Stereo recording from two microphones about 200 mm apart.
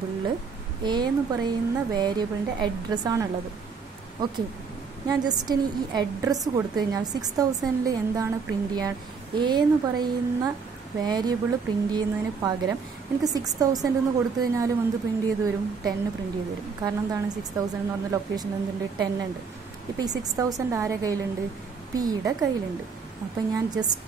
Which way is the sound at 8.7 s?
20° right (ahead or behind).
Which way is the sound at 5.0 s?
20° right (ahead or behind).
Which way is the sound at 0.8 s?
20° right (ahead or behind).